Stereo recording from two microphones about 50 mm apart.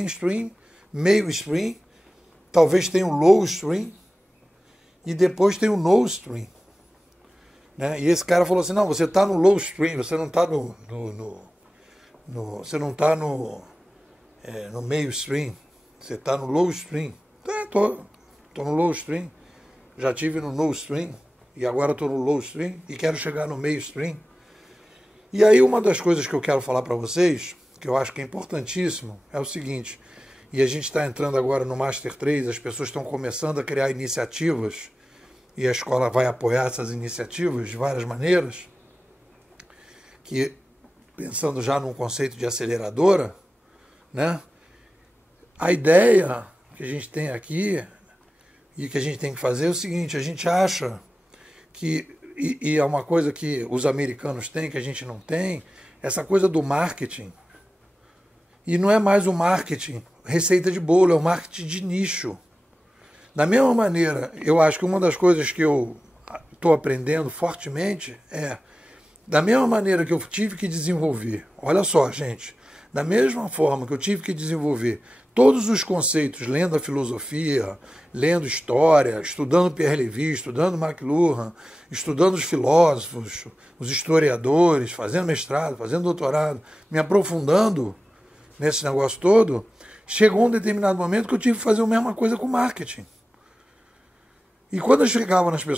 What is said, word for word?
stream, meio stream, talvez tenha um low stream e depois tem um no stream. Né? E esse cara falou assim, não, você está no low stream, você não está no, no, no, no, você não está no, é, no meio stream, você está no low stream. Tá, tô, tô no low stream, já tive no no stream e agora estou no low stream e quero chegar no meio stream. E aí uma das coisas que eu quero falar para vocês, que eu acho que é importantíssimo, é o seguinte, e a gente está entrando agora no Master três, as pessoas estão começando a criar iniciativas, e a escola vai apoiar essas iniciativas de várias maneiras, que, pensando já num conceito de aceleradora, né, a ideia que a gente tem aqui, e que a gente tem que fazer é o seguinte, a gente acha que, e, e é uma coisa que os americanos têm, que a gente não tem, essa coisa do marketing, e não é mais o marketing receita de bolo, é o marketing de nicho. Da mesma maneira, eu acho que uma das coisas que eu estou aprendendo fortemente é, da mesma maneira que eu tive que desenvolver, olha só, gente, da mesma forma que eu tive que desenvolver todos os conceitos, lendo a filosofia, lendo história, estudando Pierre Levy, estudando McLuhan, estudando os filósofos, os historiadores, fazendo mestrado, fazendo doutorado, me aprofundando nesse negócio todo, chegou um determinado momento que eu tive que fazer a mesma coisa com marketing. E quando eu chegava nas pessoas,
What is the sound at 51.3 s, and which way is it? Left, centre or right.
A man's voice, centre.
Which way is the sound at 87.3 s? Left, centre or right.
Centre.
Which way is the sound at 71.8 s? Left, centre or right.
Centre.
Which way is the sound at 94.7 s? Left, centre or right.
Right.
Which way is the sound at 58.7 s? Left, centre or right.
Centre.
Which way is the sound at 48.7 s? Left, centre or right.
Centre.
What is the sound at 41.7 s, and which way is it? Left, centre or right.
A man's voice, centre.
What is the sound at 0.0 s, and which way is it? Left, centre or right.
Speech, centre.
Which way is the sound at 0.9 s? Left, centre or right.
Centre.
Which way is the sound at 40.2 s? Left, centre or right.
Centre.